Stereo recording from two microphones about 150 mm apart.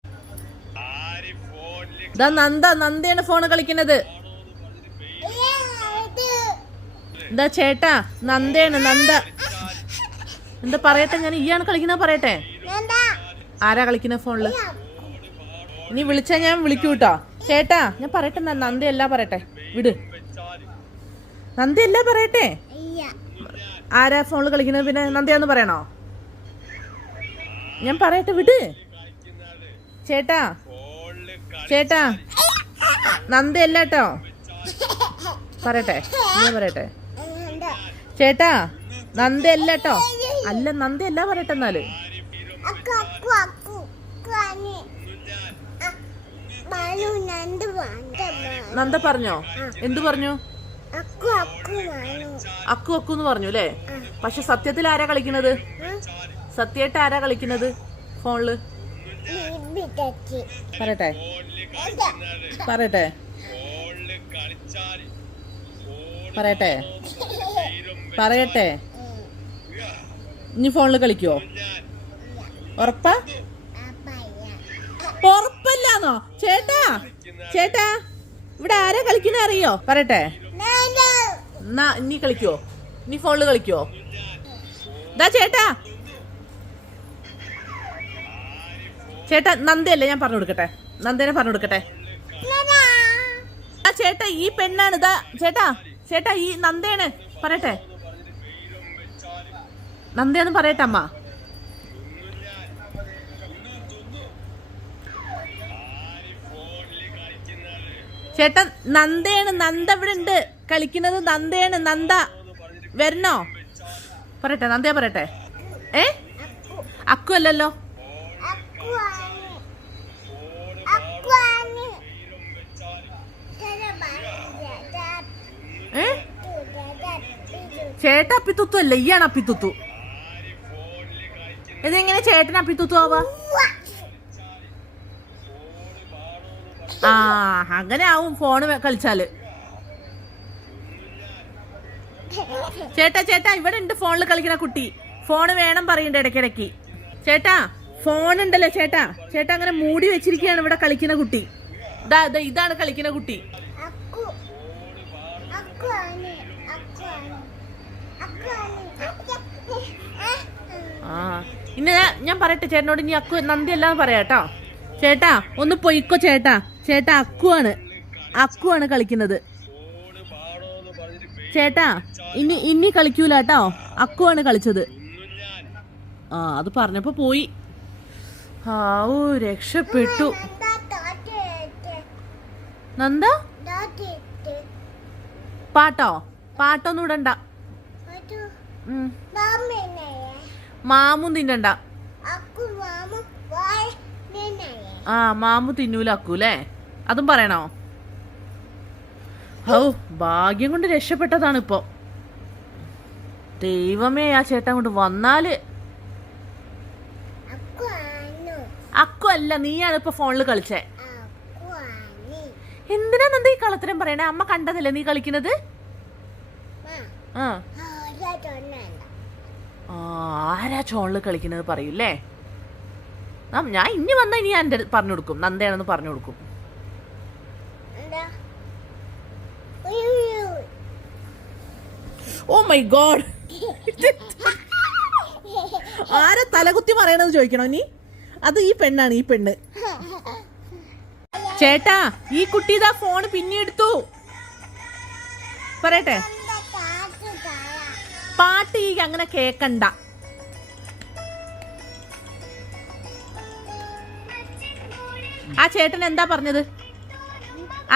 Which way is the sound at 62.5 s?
30° left (ahead or behind).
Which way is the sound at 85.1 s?
5° left (ahead or behind).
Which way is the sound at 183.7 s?
25° left (ahead or behind).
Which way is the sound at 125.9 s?
15° left (ahead or behind).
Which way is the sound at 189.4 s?
35° left (ahead or behind).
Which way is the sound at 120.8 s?
20° left (ahead or behind).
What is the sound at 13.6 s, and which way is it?
A woman's voice, 10° right (ahead or behind).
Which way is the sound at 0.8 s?
10° right (ahead or behind).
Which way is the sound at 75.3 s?
40° left (ahead or behind).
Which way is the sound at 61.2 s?
60° right (ahead or behind).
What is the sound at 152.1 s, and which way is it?
A woman's voice, 5° right (ahead or behind).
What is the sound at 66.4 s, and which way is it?
A woman's voice, 30° left (ahead or behind).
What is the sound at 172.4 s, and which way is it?
Speech, 25° left (ahead or behind).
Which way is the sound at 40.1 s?
10° left (ahead or behind).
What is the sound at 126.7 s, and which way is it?
Children playing, 20° left (ahead or behind).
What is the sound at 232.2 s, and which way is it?
A woman's voice, 50° right (ahead or behind).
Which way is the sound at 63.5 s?
65° right (ahead or behind).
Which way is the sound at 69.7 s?
65° right (ahead or behind).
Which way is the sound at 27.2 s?
90° right.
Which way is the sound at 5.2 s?
30° left (ahead or behind).